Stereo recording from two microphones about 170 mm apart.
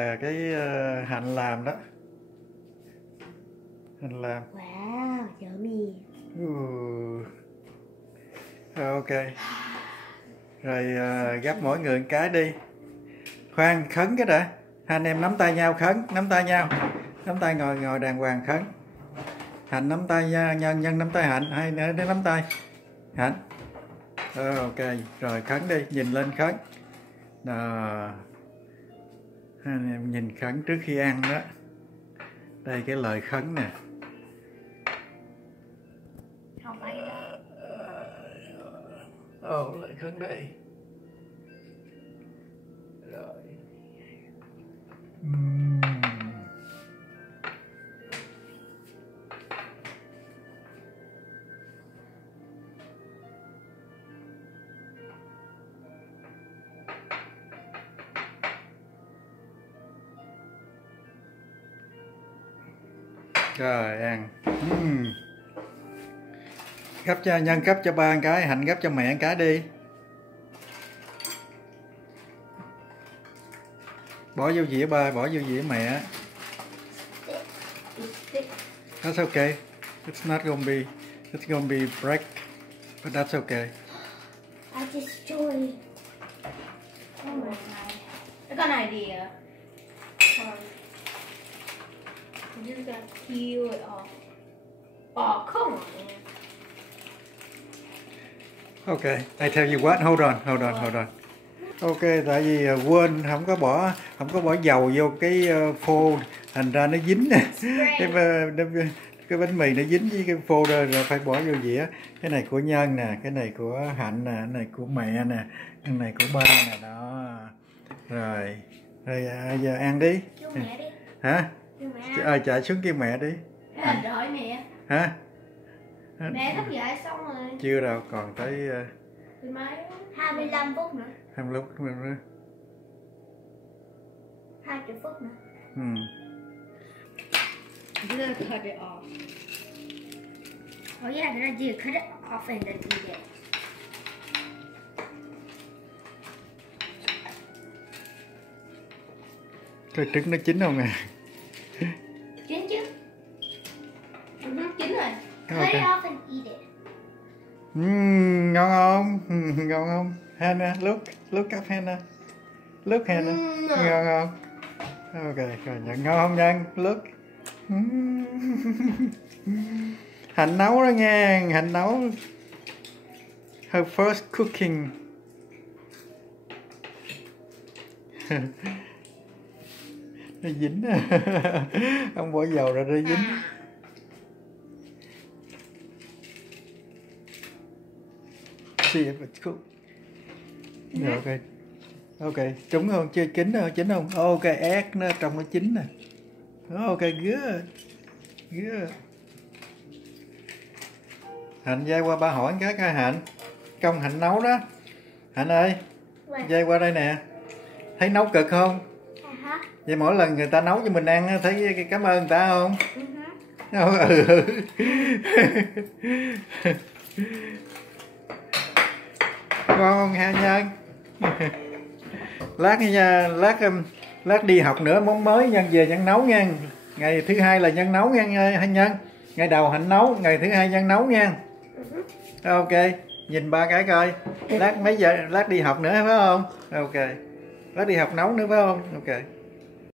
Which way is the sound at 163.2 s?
50° left (ahead or behind).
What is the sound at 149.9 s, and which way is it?
Speech, centre (ahead or behind).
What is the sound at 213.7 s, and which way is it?
Speech, 5° left (ahead or behind).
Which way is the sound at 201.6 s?
5° left (ahead or behind).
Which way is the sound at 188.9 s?
Centre (ahead or behind).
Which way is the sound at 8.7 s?
Centre (ahead or behind).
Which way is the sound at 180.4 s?
Centre (ahead or behind).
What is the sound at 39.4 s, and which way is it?
Speech, centre (ahead or behind).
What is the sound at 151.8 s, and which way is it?
Music, centre (ahead or behind).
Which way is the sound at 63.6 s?
Centre (ahead or behind).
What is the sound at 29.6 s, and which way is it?
Speech, centre (ahead or behind).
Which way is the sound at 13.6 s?
Centre (ahead or behind).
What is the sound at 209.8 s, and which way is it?
Speech, 5° left (ahead or behind).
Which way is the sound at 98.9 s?
Centre (ahead or behind).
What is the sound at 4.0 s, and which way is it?
Speech, centre (ahead or behind).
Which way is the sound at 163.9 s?
5° left (ahead or behind).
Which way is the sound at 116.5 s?
10° left (ahead or behind).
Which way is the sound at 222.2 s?
Centre (ahead or behind).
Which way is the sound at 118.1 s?
Centre (ahead or behind).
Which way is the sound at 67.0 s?
Centre (ahead or behind).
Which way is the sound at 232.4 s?
5° left (ahead or behind).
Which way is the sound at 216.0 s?
5° left (ahead or behind).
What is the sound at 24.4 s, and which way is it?
Speech, centre (ahead or behind).